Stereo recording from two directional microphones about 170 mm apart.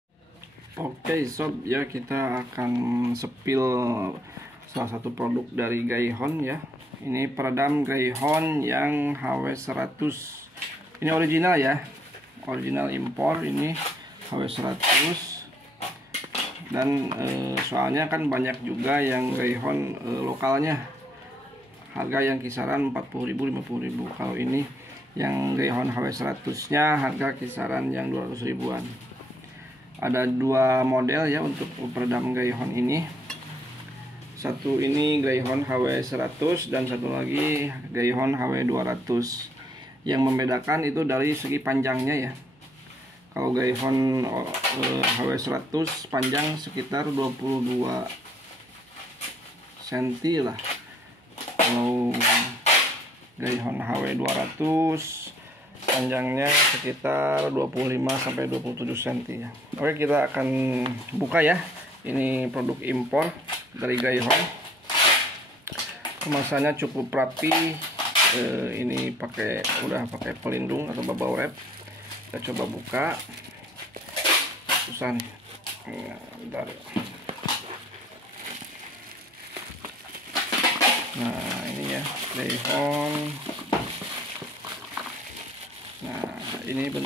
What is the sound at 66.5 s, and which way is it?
Speech, 10° right (ahead or behind).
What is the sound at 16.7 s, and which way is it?
Speech, 20° right (ahead or behind).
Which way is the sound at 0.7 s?
15° right (ahead or behind).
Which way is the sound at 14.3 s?
30° right (ahead or behind).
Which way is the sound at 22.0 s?
15° right (ahead or behind).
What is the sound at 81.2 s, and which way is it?
Speech, 5° right (ahead or behind).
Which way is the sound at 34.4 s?
20° right (ahead or behind).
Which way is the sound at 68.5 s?
15° right (ahead or behind).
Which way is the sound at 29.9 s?
15° right (ahead or behind).